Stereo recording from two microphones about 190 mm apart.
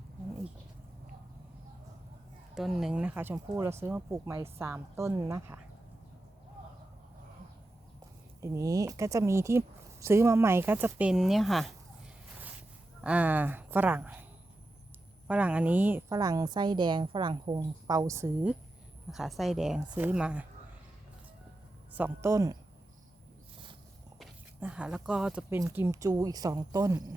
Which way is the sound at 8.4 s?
15° right (ahead or behind).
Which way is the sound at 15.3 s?
5° right (ahead or behind).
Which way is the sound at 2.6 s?
Centre (ahead or behind).